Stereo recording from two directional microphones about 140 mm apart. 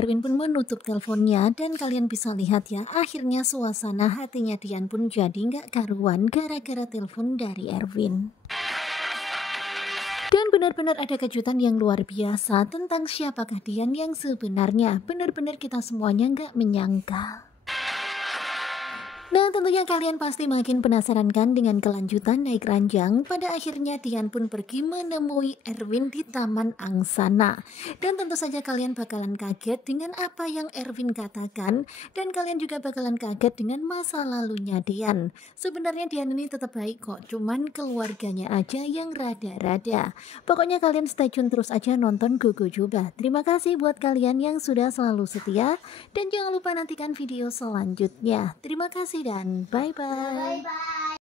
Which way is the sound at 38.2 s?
50° left (ahead or behind).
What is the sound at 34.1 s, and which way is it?
A woman's voice, 50° left (ahead or behind).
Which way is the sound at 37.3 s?
Centre (ahead or behind).